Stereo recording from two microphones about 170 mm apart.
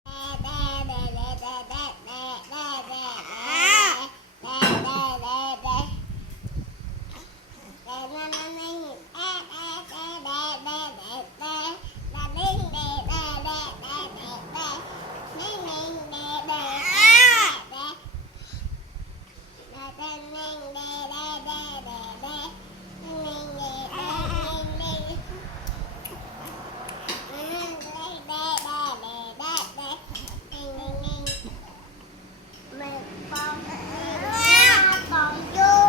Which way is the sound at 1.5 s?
25° left (ahead or behind).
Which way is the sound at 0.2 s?
25° left (ahead or behind).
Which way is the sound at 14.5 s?
25° left (ahead or behind).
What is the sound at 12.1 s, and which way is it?
Child singing, 25° left (ahead or behind).